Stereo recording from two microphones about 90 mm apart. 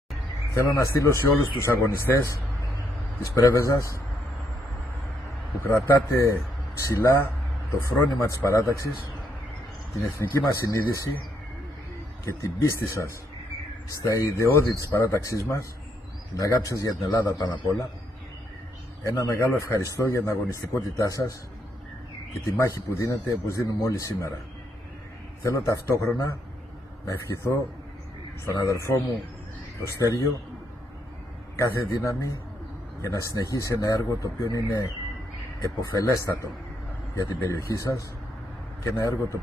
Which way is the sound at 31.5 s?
25° left (ahead or behind).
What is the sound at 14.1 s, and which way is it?
Speech, 35° left (ahead or behind).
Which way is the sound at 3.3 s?
35° left (ahead or behind).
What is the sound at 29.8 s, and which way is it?
A man's voice, 40° left (ahead or behind).